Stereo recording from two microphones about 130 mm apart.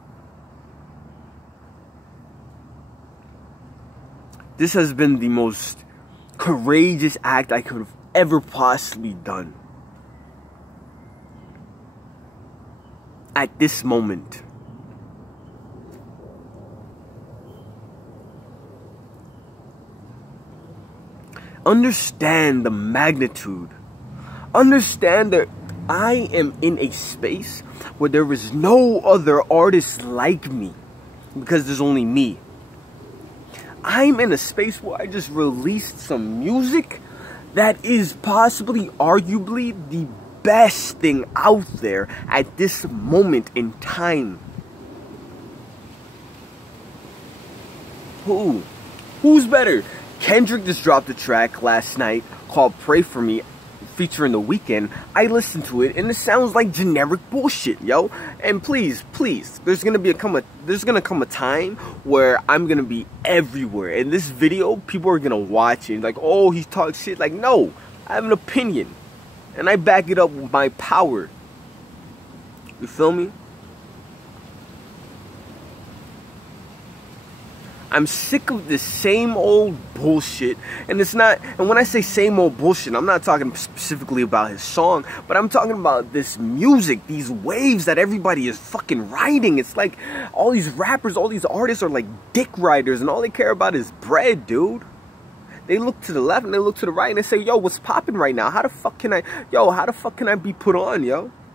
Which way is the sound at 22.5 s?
20° left (ahead or behind).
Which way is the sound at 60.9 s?
15° left (ahead or behind).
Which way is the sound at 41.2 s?
10° left (ahead or behind).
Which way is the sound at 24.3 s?
15° left (ahead or behind).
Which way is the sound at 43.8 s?
5° left (ahead or behind).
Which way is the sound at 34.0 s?
15° left (ahead or behind).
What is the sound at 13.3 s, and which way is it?
Speech, 10° left (ahead or behind).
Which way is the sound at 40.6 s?
Centre (ahead or behind).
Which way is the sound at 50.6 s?
15° left (ahead or behind).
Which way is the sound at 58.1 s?
15° left (ahead or behind).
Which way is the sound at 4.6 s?
10° left (ahead or behind).